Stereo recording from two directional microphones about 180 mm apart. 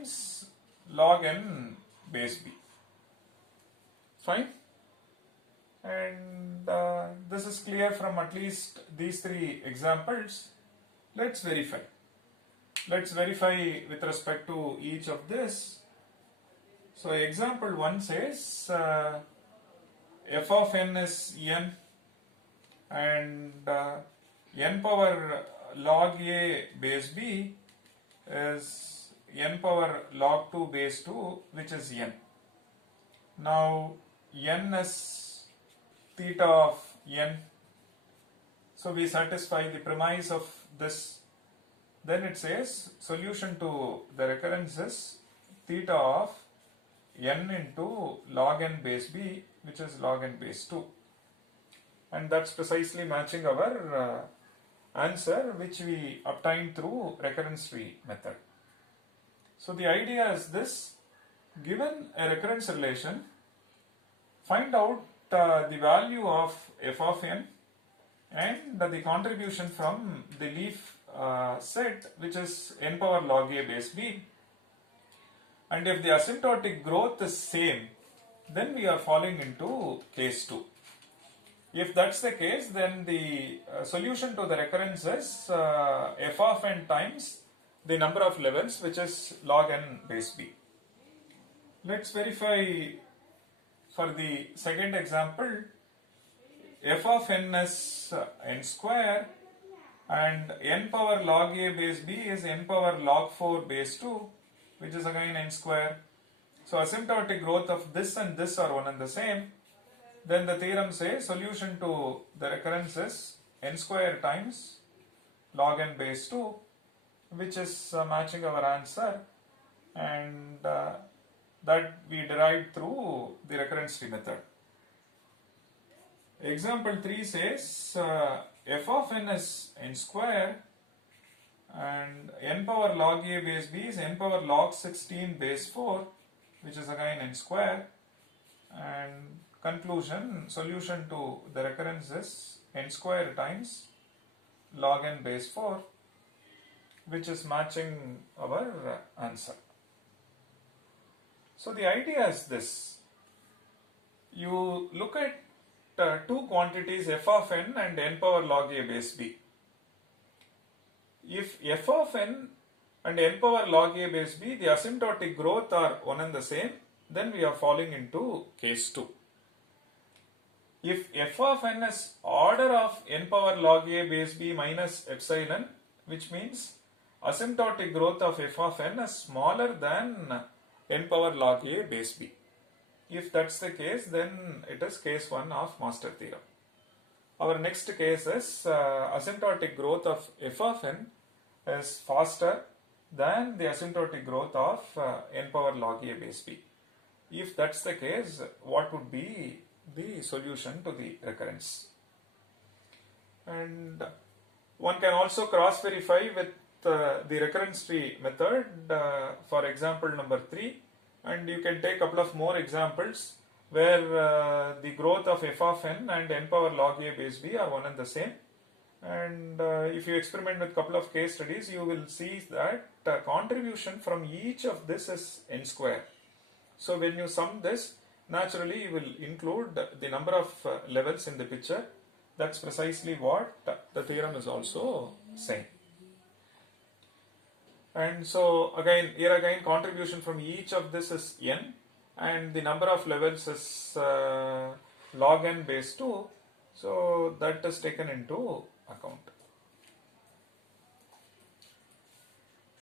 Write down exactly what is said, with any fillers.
log n base b. Fine. And uh, this is clear from at least these three examples. Let's verify. Let's verify with respect to each of this. So example one says uh, f of n is n and uh, n power log a base b is n power log two base two, which is n. Now n is theta of n. So we satisfy the premise of this. Then it says solution to the recurrence is theta of n into log n base b, which is log n base two. And that's precisely matching our uh, answer which we obtained through recurrence tree method. So the idea is this: given a recurrence relation, find out uh, the value of f of n and uh, the contribution from the leaf uh, set, which is n power log a base b. And if the asymptotic growth is same, then we are falling into case two. If that's the case, then the uh, solution to the recurrence is uh, f of n times the number of levels, which is log n base b. Let's verify for the second example. F of n is uh, n square and n power log a base b is n power log four base two, which is again n square. So asymptotic growth of this and this are one and the same. Then the theorem says solution to the recurrence is n square times log n base two, which is uh, matching our answer, and uh, that we derived through the recurrence tree method. Example three says uh, f of n is n square and n power log a base b is n power log sixteen base four, which is again n square, and conclusion, solution to the recurrence is n square times log n base four, which is matching our answer. So the idea is this: you look at uh, two quantities f of n and n power log a base b. If f of n and n power log a base b, the asymptotic growth are one and the same, then we are falling into case two. If f of n is order of n power log a base b minus epsilon, which means asymptotic growth of f of n is smaller than n power log a base b. If that's the case, then it is case one of master theorem. Our next case is uh, asymptotic growth of f of n is faster than the asymptotic growth of uh, n power log a base b. If that's the case, what would be the solution to the recurrence? And one can also cross verify with uh, the recurrence tree method uh, for example number three, and you can take a couple of more examples where uh, the growth of f of n and n power log a base b are one and the same. And uh, if you experiment with a couple of case studies, you will see that uh, contribution from each of this is n square. So when you sum this, naturally you will include the number of uh, levels in the picture. That's precisely what uh, the theorem is also saying. And so again, here again contribution from each of this is n, and the number of levels is uh, log n base two. So that is taken into account.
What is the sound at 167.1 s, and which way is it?
Speech, 25° right (ahead or behind).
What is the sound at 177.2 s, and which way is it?
Speech, 15° right (ahead or behind).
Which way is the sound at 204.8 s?
20° right (ahead or behind).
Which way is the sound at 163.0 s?
15° right (ahead or behind).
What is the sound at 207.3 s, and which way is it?
Speech, 20° right (ahead or behind).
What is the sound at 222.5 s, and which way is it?
Speech, 20° right (ahead or behind).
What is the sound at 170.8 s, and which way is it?
Speech, 15° right (ahead or behind).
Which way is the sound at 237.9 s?
25° right (ahead or behind).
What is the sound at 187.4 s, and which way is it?
Speech, 25° right (ahead or behind).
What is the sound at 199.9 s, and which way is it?
Speech, 30° right (ahead or behind).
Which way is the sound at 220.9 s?
20° right (ahead or behind).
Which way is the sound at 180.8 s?
30° right (ahead or behind).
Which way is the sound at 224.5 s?
20° right (ahead or behind).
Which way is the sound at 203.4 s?
20° right (ahead or behind).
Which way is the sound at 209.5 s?
15° right (ahead or behind).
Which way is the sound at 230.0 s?
25° right (ahead or behind).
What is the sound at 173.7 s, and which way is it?
Speech, 20° right (ahead or behind).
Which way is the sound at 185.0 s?
25° right (ahead or behind).